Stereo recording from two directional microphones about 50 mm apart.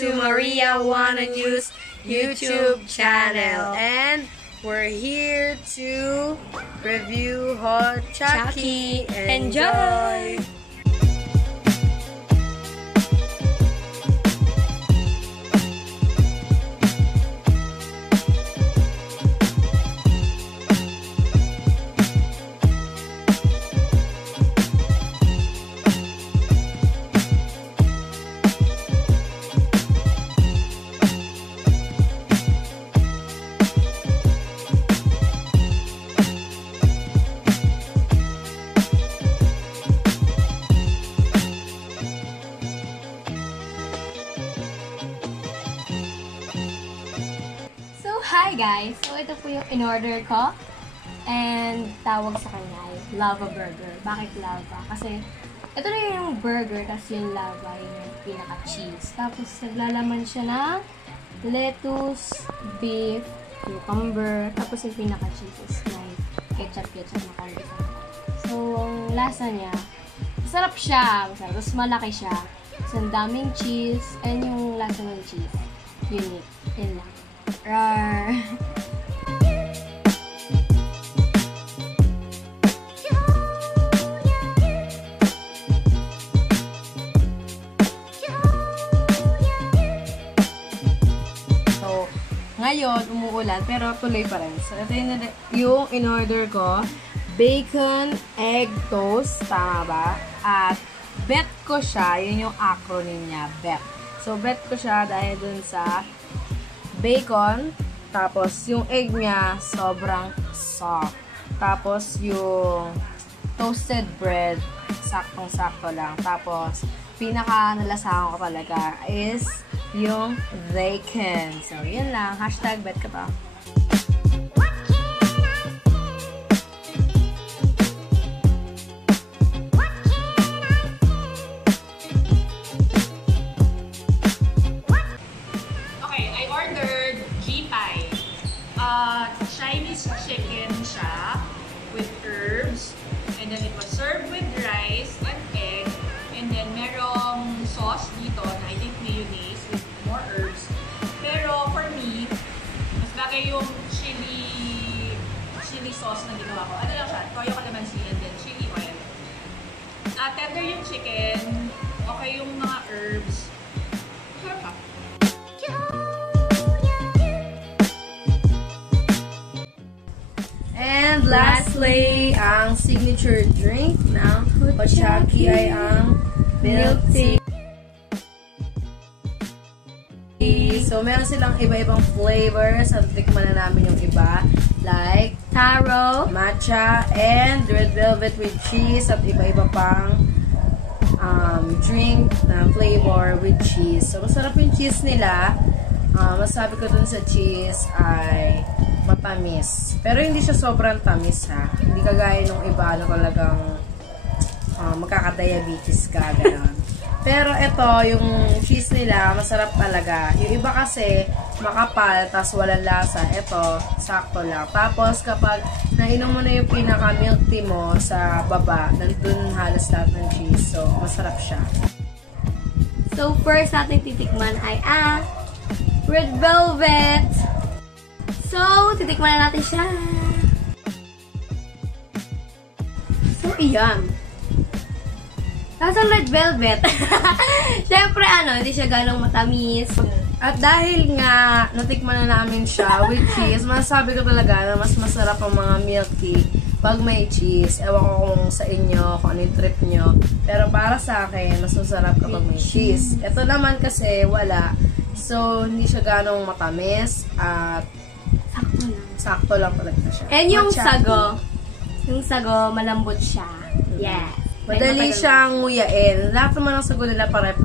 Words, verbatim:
to Maria Juana News YouTube channel, and we're here to review Hot Chucky. Enjoy! Hi guys! So ito po yung in-order ko, and tawag sa kanya ay Lava Burger. Bakit lava? Kasi ito na yung burger, kasi yung lava yung pinaka-cheese. Tapos naglalaman siya ng lettuce, beef, cucumber, tapos yung pinaka-cheese is like ketchup-ketchup na kalito. So ang lasa niya, masarap siya, masarap. Tapos malaki siya. Tapos ang daming cheese, and yung lasa ng cheese, unique. Yun lang. Rawr. So, ngayon, umuulan, pero tuloy pa rin. So, ito yung, yung in-order ko. Bacon, egg toast, tama ba? At bet ko siya, yun yung acronym niya, bet. So, bet ko siya dahil dun sa bacon, tapos yung egg niya sobrang soft. Tapos yung toasted bread, saktong-sakto lang. Tapos pinaka nalasahan ko talaga is yung bacon. So yun lang, hashtag bet ka to. Chinese chicken siya with herbs, and then it was served with rice and egg, and then merong sauce dito na I think mayonnaise with more herbs. Pero for me, mas bagay yung chili chili sauce na ginawa ko. Ano lang siya? Toyo calamansi and then chili oil. Uh, tender yung chicken, okay yung mga herbs. Sarap ha? And lastly, ang signature drink ng Hot Chucky ay ang milk tea. So, meron silang iba-ibang flavors at tikman na namin yung iba. Like taro, matcha, and red velvet with cheese at iba-iba pang um, drink na flavor with cheese. So, masarap yung cheese nila. Uh, masabi ko dun sa cheese ay matamis. Pero hindi siya sobrang tamis ha. Hindi kagaya nung iba na talagang uh, magkaka-diabetes ka, gano'n. Pero ito, yung cheese nila, masarap talaga. Yung iba kasi, makapal, tas walang lasa. Ito, sakto lang. Tapos, kapag nainom mo na yung pinaka-milk tea mo sa baba, nandun halos lahat ng cheese. So, masarap siya. So, first natin titikman ay ah, red velvet. So, titikman na natin siya. So, iyan. Lasang red velvet. Siyempre, ano, hindi siya ganong matamis. At dahil nga, natikman na namin siya with cheese, masasabi ko talaga na mas masarap ang mga milk tea pag may cheese. Ewan ko kung sa inyo, kung ano yung trip nyo. Pero para sa akin, mas masarap kapag may cheese. Ito naman kasi, wala. So, hindi siya ganong matamis. At sakto lang. Sakto lang talaga siya. And yung sago, yung sago, malambot siya. Yes. Madali siyang nguyain. Lahat naman ng sago nila pare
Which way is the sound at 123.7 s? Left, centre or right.
Centre.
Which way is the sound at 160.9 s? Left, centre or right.
Centre.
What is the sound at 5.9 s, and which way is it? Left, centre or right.
Speech, centre.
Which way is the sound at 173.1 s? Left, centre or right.
Right.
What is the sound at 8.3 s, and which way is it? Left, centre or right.
Speech, centre.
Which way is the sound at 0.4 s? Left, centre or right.
Centre.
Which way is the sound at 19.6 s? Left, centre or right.
Centre.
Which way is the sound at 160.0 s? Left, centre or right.
Centre.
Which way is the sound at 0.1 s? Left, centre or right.
Left.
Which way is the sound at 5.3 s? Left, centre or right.
Right.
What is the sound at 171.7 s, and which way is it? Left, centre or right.
Female singing, left.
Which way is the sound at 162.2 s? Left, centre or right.
Centre.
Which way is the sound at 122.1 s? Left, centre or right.
Left.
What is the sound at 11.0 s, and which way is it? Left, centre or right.
Music, centre.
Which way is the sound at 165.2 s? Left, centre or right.
Centre.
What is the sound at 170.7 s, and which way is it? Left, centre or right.
Music, right.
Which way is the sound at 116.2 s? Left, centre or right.
Centre.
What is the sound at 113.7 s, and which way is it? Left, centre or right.
Speech, centre.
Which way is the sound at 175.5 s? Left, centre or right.
Right.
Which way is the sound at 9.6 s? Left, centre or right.
Left.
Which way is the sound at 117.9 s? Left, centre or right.
Centre.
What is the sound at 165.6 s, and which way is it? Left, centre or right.
Music, centre.